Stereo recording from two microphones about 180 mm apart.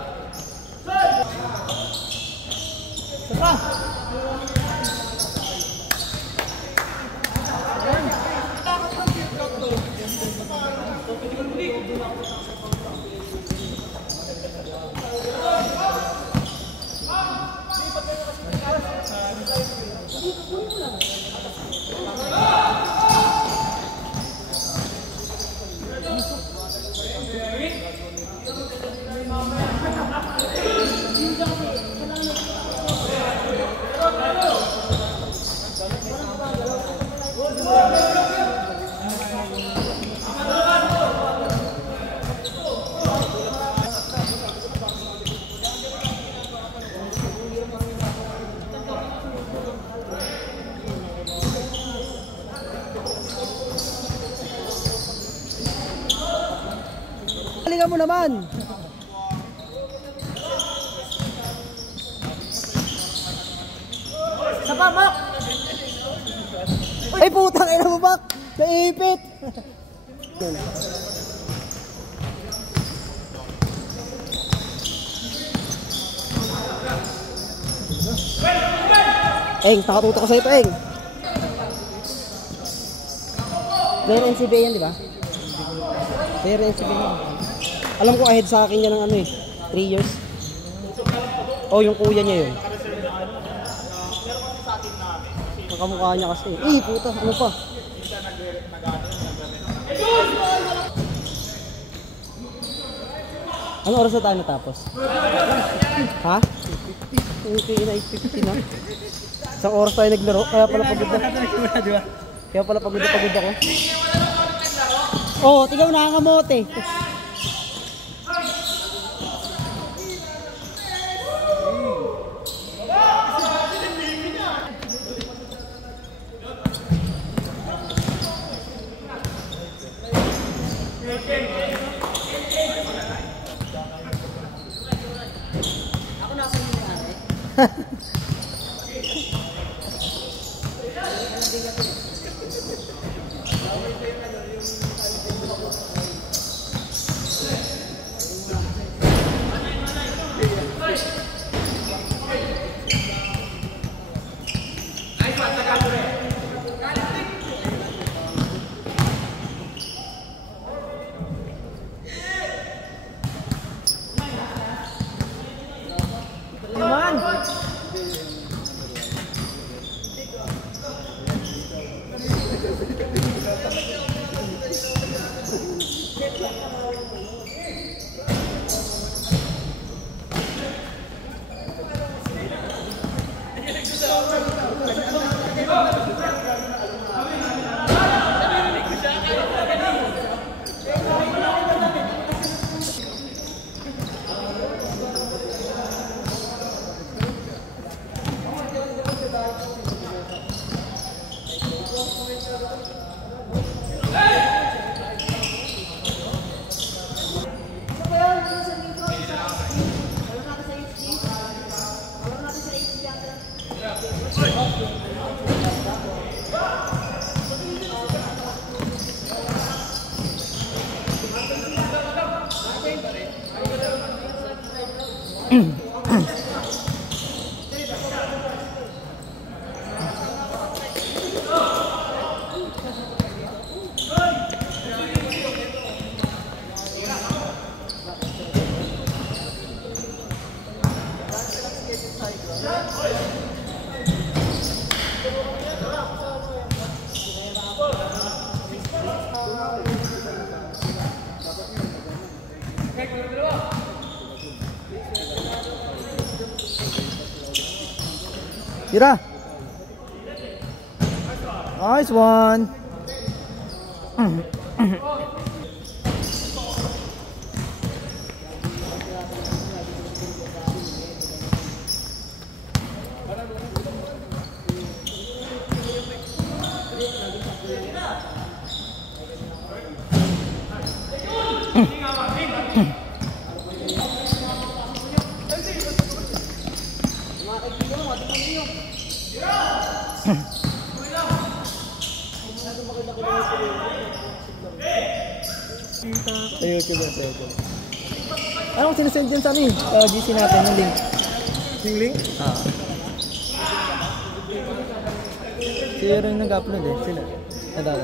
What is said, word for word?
Galingan mo naman. Sa babak. Ay putang ina mo bak. Naipit. Eng, takatuto ko sa ito, Eng. Player N C B A yan, di ba? Player N C B A yan. Alam ko ahead sa akin yan ng ano eh, three years. Oh, yung kuya niya yun. Makamukha niya kasi. Eh, puta, ano pa? Ano oras na tayo natapos? Ha? eight fifty na. Isang oras tayo naglaro, kaya pala pagod na. Kaya pala pagod na pagod ako. Oh, tigaw nakakamote. Tira. Nice one. Ayun, ayun, ayun. Anong sinasend dyan sa amin? Uh, G C natin yung link. Yung link? Ah. Sila rin nag-upload eh. Sila.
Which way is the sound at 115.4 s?
35° left (ahead or behind).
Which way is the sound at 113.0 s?
5° left (ahead or behind).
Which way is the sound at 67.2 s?
10° left (ahead or behind).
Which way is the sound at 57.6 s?
Centre (ahead or behind).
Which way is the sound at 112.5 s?
10° right (ahead or behind).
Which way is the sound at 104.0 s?
40° left (ahead or behind).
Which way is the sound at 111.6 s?
60° right (ahead or behind).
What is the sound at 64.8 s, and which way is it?
Basketball bounce, 15° right (ahead or behind).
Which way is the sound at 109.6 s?
10° right (ahead or behind).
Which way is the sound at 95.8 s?
20° right (ahead or behind).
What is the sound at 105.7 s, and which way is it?
Speech, 30° left (ahead or behind).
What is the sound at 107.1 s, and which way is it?
Speech, 25° right (ahead or behind).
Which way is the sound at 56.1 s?
35° left (ahead or behind).